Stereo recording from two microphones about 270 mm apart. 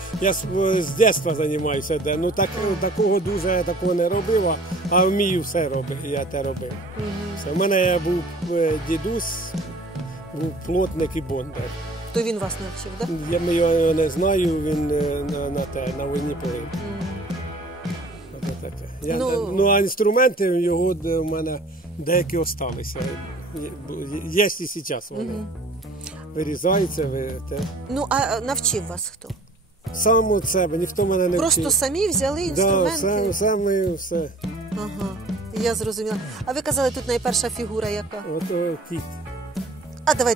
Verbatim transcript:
Я з дитинства займаюся, ну так, такого дуже такого не робив, а вмію все робити, я те робив. У мене був дідусь, був плотник і бондар. То він вас навчив, так? Да? Я його не знаю, він на, на, те, на війні пилив. Я, ну, ну, а інструменти його в мене деякі залишилися. Є і зараз вони. Угу. Вирізаються. Ви, те. Ну, а навчив вас хто? Сам від себе, ніхто мене не Просто вчив. Просто самі взяли інструменти? Так, да, саме все. Ага, я зрозуміла. А ви казали, тут найперша фігура яка? От о, кіт. А давайте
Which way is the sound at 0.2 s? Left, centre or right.
Left.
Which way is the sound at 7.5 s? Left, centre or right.
Left.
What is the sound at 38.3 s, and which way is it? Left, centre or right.
Speech, left.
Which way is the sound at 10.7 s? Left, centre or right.
Left.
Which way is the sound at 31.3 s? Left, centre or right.
Centre.